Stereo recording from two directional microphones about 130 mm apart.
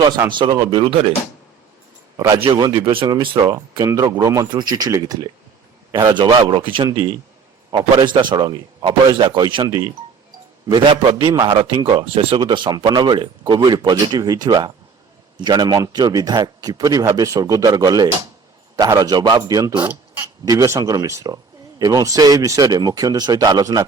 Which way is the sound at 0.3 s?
35° right (ahead or behind).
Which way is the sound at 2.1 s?
30° right (ahead or behind).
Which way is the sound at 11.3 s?
40° right (ahead or behind).